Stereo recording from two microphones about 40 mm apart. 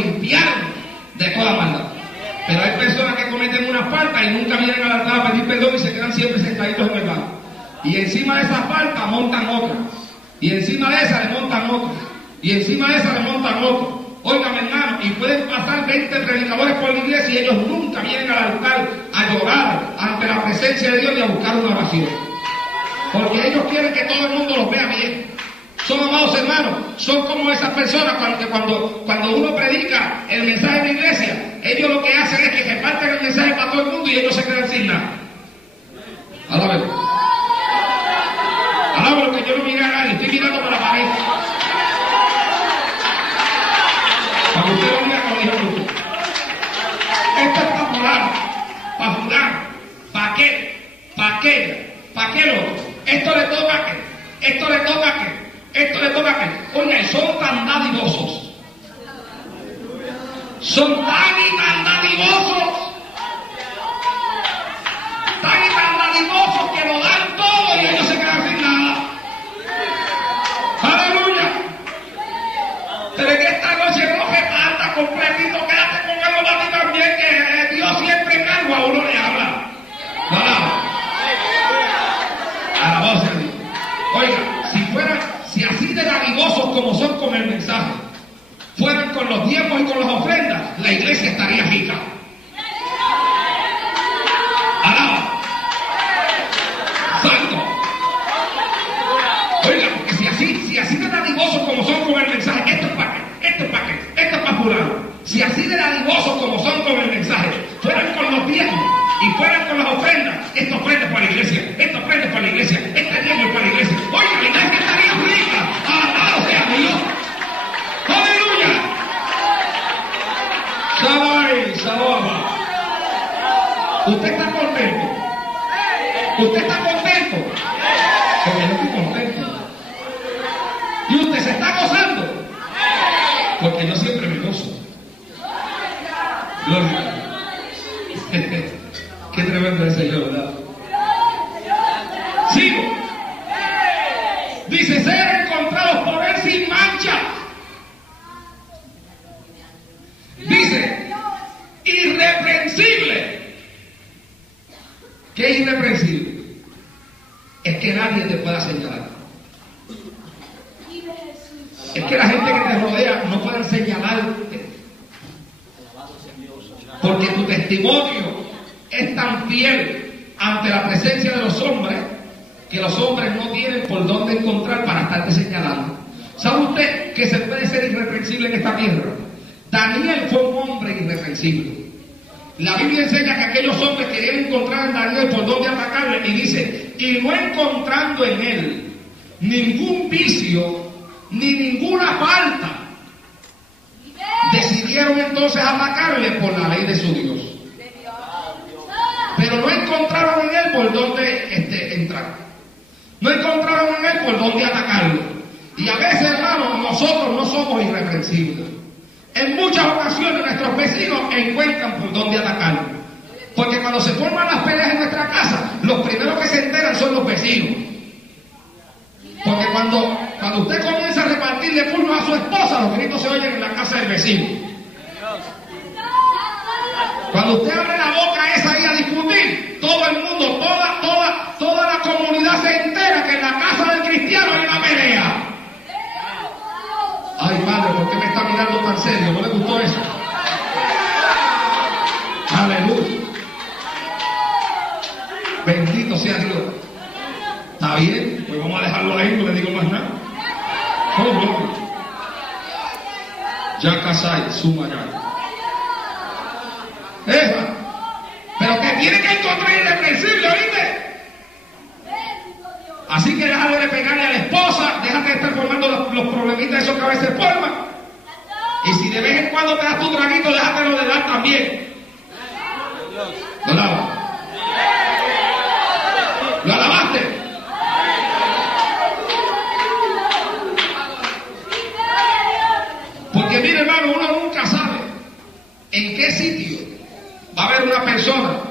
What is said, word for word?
limpiaron de toda maldad. Pero hay personas que cometen una falta y nunca vienen al altar a pedir perdón y se quedan siempre sentaditos en el banco. Y encima de esa falta montan otra. Y encima de esa le montan otra. Y encima de esa le montan otra. Óigame, hermano, y pueden pasar veinte predicadores por la iglesia y ellos nunca vienen al altar a llorar ante la presencia de Dios y a buscar una oración. Porque ellos quieren que todo el mundo los vea bien. Son, amados hermanos, son como esas personas que cuando, cuando uno predica el mensaje en la iglesia, ellos lo que hacen es que reparten el mensaje para todo el mundo y ellos se quedan sin nada. Alábelo. Alábelo, que yo no mire a nadie, estoy mirando para la pared. Para que usted lo mire como dijo Lucho. Esto es para jugar, para jugar, para qué, para qué, para qué lo. Esto le toca a qué, esto le toca a qué. Esto le toca a que, oiga, y son tan dadivosos. Son tan y tan dadivosos. Tan y tan dadivosos que lo dan todo y ellos se quedan sin nada. Aleluya. Pero que esta noche no reparta completito, quédate con algo para ti también, que Dios siempre en algo a uno le habla. ¿Verdad? A la voz de Dios. Oiga, si fueran Si así de dadivosos como son con el mensaje, fueran con los diezmos y con las ofrendas, la iglesia estaría rica. Alaba. Santo. Oiga, porque si así, si así de dadivosos como son con el mensaje, esto es para qué, esto es para qué, esto es para fulano. Si así de dadivosos como son con el mensaje, fueran con los diezmos y fueran con las ofrendas, esto ofrenda para la iglesia, esto ofrenda para la iglesia, este diezmo es para la iglesia. Oiga, la iglesia estaría rica. Alabado sea Dios. Aleluya. Shalom, shalom. ¿Usted está contento? ¿Usted está contento? Porque yo estoy contento. ¿Y usted se está gozando? Porque yo siempre me gozo. Gloria. Qué tremendo es el Señor, ¿verdad? Sigo. Dice, ser encontrados por Él sin mancha. Dice, irreprensible. ¿Qué es irreprensible? Es que nadie te pueda señalar. Es que la gente que te rodea no puede señalarte. Porque tu testimonio es tan fiel ante la presencia de los hombres que los hombres no tienen por dónde encontrar para estarte señalando. ¿Sabe usted que se puede ser irreprensible en esta tierra? Daniel fue un hombre irreprensible. La Biblia enseña que aquellos hombres querían encontrar a Daniel por dónde atacarle y dice, y no encontrando en él ningún vicio ni ninguna falta, decidieron entonces atacarle por la ley de su Dios. Pero no encontraron en él por dónde este, entrar. No encontraron en él por dónde atacarlo. Y a veces, hermanos, nosotros no somos irreprensibles. En muchas ocasiones nuestros vecinos encuentran por dónde atacarlo. Porque cuando se forman las peleas en nuestra casa, los primeros que se enteran son los vecinos. Porque cuando, cuando usted comienza a repartirle puños a su esposa, los gritos se oyen en la casa del vecino. Cuando usted abre la boca esa ahí a discutir, todo el mundo, toda, toda, toda la comunidad se entera que en la casa del cristiano hay una pelea. Ay, madre, ¿por qué me está mirando tan serio? ¿No le gustó eso? Aleluya. Bendito sea Dios. ¿Está bien? Pues vamos a dejarlo ahí, no le digo más nada. Oh, gloria. Ya casai, suma ya. Esa. Pero que tiene que encontrar irreprensible, ¿oíste? Así que déjate de pegarle a la esposa, déjate de estar formando los, los problemitas esos que a veces forman. Y si de vez en cuando te das tu traguito, déjatelo de dar también. ¿Lo alabas? ¿Lo alabaste? Porque mire, hermano, uno nunca sabe en qué sitio va a haber una persona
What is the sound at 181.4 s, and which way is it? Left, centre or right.
A man's voice, right.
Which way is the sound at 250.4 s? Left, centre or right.
Right.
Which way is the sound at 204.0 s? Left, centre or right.
Right.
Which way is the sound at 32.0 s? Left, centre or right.
Right.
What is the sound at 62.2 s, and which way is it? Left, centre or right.
A man's voice, right.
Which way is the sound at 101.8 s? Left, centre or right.
Right.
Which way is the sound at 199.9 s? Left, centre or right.
Centre.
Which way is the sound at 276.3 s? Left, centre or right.
Right.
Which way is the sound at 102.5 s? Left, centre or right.
Right.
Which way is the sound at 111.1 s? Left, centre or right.
Centre.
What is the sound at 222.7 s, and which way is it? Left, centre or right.
A man's voice, centre.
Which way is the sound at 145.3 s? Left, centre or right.
Right.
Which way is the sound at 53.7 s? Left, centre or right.
Right.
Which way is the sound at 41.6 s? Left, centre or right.
Centre.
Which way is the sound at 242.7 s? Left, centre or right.
Right.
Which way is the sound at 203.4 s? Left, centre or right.
Right.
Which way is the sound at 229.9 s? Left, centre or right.
Centre.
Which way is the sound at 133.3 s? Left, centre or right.
Right.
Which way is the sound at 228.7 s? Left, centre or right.
Right.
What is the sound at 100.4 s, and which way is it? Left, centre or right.
Music, centre.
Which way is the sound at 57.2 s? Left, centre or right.
Centre.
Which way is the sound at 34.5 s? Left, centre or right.
Right.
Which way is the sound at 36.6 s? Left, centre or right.
Centre.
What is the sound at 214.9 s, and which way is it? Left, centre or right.
Speech, right.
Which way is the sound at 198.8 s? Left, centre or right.
Right.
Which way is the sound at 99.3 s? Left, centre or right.
Centre.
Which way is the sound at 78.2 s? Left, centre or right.
Right.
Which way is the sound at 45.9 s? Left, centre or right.
Right.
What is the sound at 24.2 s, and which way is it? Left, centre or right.
A man's voice, right.